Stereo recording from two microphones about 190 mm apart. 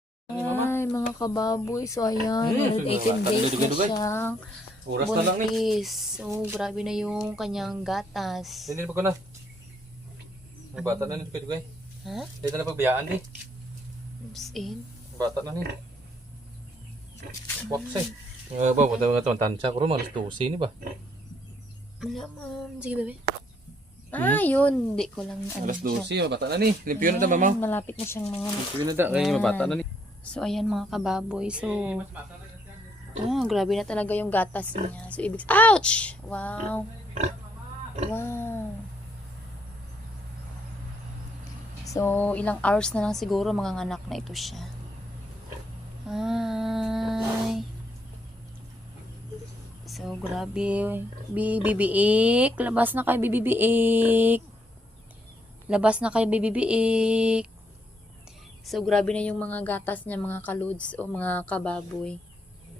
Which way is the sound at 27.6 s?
10° left (ahead or behind).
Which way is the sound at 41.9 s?
10° left (ahead or behind).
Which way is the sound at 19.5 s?
25° right (ahead or behind).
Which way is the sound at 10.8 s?
20° right (ahead or behind).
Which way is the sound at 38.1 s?
15° left (ahead or behind).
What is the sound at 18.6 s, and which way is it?
Speech, 40° right (ahead or behind).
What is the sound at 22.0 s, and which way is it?
A woman's voice, centre (ahead or behind).